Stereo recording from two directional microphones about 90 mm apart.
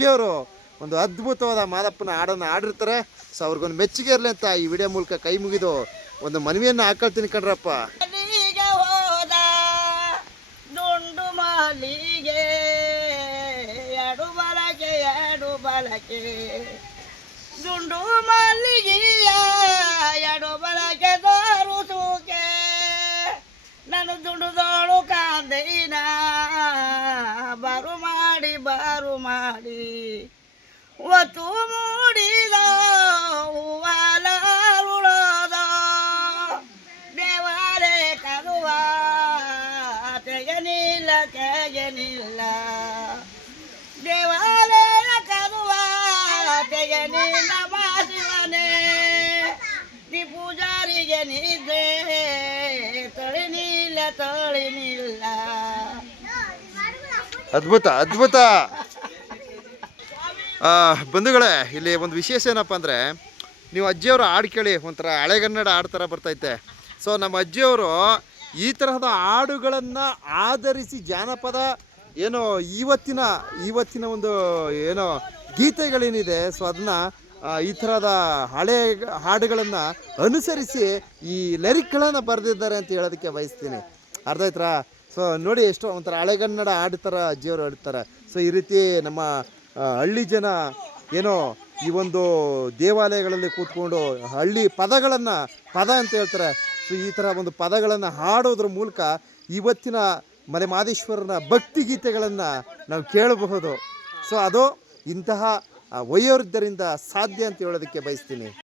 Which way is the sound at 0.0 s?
35° right (ahead or behind).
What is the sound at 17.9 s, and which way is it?
Speech, 20° right (ahead or behind).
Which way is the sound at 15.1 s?
90° right.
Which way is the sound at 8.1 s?
55° right (ahead or behind).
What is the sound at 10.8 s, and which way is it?
Female singing, 75° right (ahead or behind).